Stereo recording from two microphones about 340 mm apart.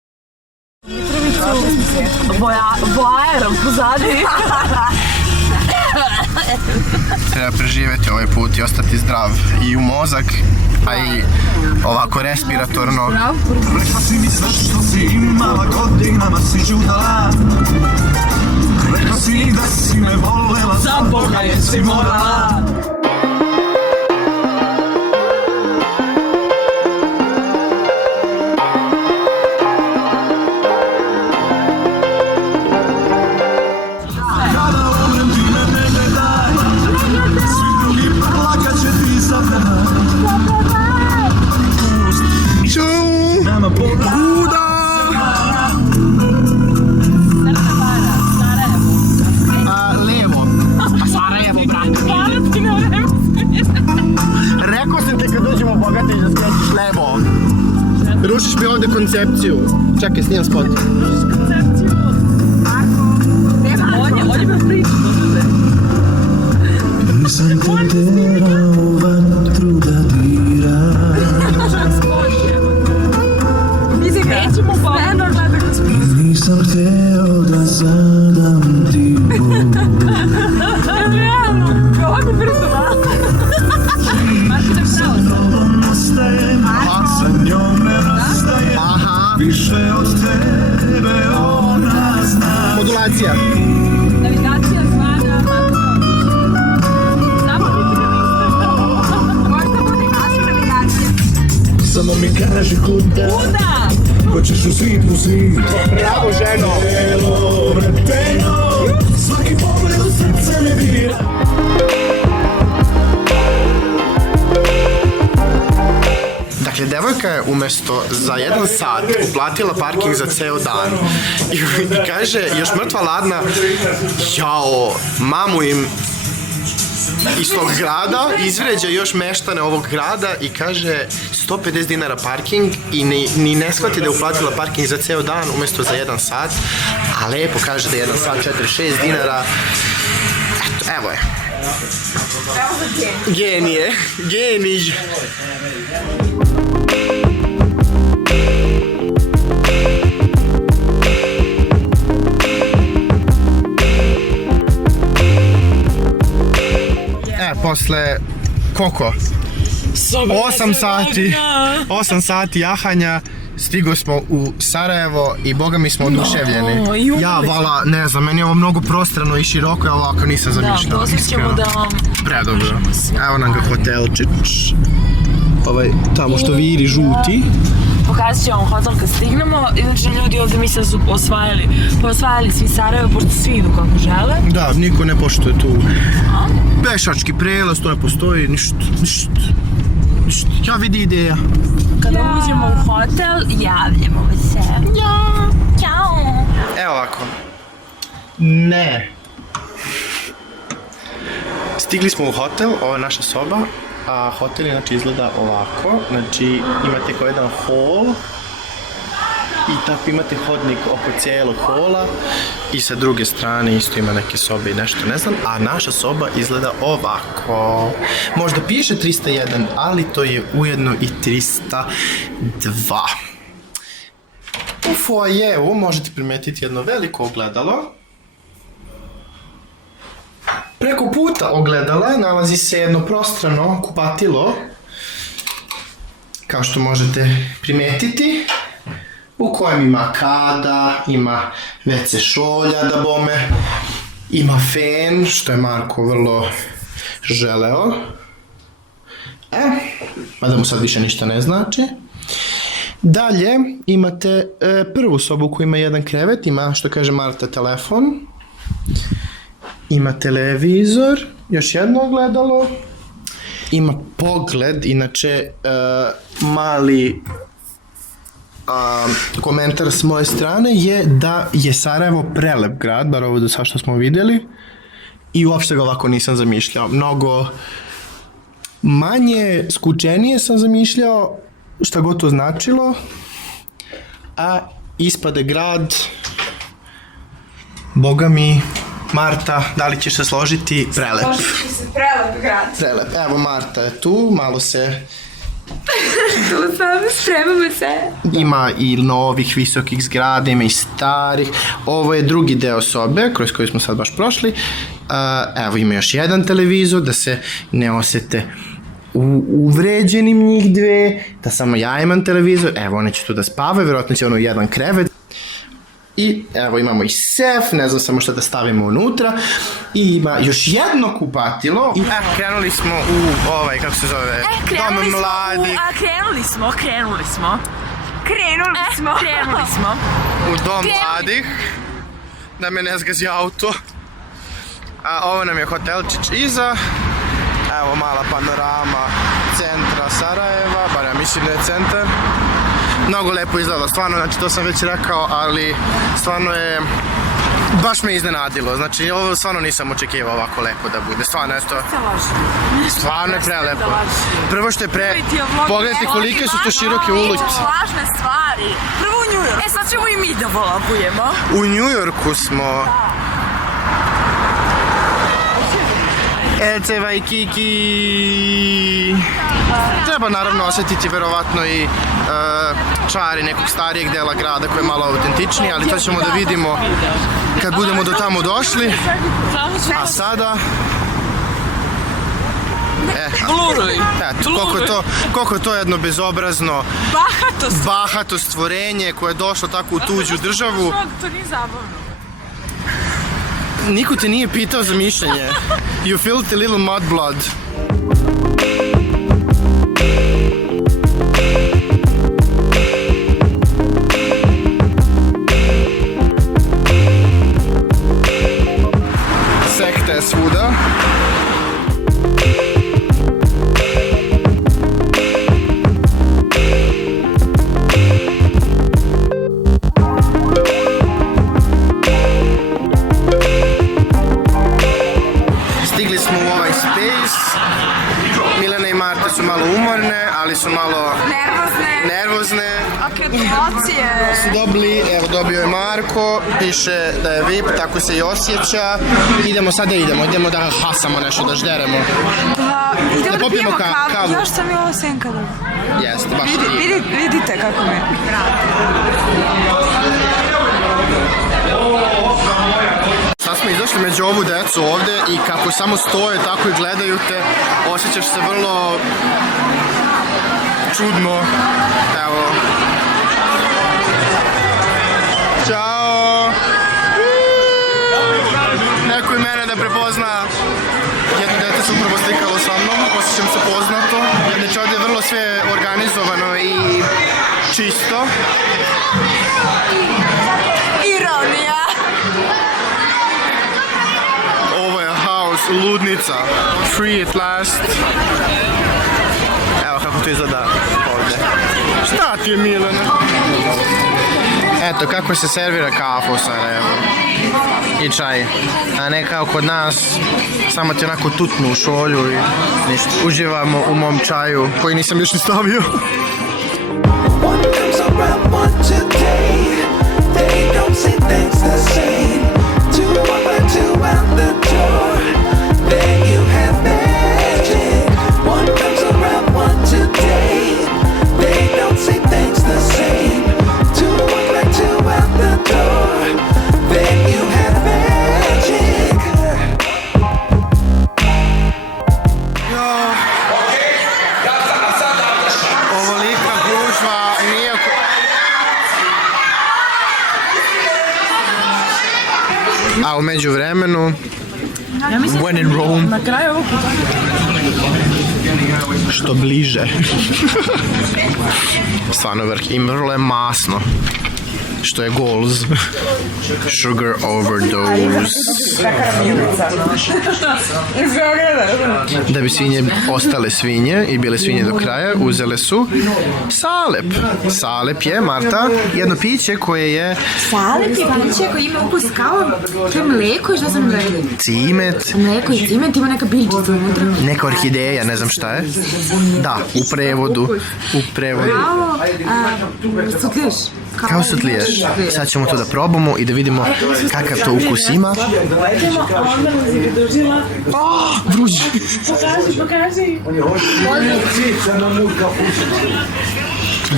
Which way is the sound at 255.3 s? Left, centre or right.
Right.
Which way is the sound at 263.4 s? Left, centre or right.
Right.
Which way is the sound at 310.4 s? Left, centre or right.
Centre.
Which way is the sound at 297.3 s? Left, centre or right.
Centre.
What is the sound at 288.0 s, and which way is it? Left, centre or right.
Speech, centre.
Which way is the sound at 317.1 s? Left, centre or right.
Centre.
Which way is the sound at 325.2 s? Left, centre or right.
Centre.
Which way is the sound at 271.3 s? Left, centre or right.
Left.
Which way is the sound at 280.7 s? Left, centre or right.
Left.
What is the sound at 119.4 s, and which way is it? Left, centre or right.
A man's voice, centre.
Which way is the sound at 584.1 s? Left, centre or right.
Centre.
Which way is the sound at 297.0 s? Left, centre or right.
Centre.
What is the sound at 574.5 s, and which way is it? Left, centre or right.
Speech, centre.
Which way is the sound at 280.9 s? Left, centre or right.
Left.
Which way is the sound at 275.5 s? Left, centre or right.
Left.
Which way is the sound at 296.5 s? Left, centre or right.
Centre.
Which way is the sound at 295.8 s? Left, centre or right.
Centre.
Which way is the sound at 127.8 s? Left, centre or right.
Centre.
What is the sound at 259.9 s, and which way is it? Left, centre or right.
Speech, centre.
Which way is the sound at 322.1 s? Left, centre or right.
Centre.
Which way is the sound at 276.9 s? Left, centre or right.
Left.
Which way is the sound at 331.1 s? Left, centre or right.
Centre.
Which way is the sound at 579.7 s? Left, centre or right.
Centre.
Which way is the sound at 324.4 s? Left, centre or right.
Centre.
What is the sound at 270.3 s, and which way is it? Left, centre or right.
A man's voice, left.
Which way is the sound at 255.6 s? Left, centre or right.
Right.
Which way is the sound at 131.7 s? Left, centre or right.
Centre.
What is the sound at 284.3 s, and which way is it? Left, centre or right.
Speech, left.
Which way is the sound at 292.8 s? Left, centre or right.
Centre.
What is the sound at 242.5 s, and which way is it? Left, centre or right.
Speech, centre.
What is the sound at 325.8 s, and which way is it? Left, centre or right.
Speech, centre.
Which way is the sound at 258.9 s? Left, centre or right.
Centre.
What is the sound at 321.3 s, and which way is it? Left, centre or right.
Speech, right.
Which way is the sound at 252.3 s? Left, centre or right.
Centre.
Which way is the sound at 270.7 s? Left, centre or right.
Centre.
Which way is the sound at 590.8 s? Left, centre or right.
Centre.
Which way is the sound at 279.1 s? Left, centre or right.
Left.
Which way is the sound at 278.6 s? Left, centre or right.
Left.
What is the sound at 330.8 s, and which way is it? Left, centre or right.
Speech, centre.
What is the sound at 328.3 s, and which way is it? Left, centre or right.
Speech, centre.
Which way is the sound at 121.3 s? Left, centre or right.
Centre.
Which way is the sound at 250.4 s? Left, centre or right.
Centre.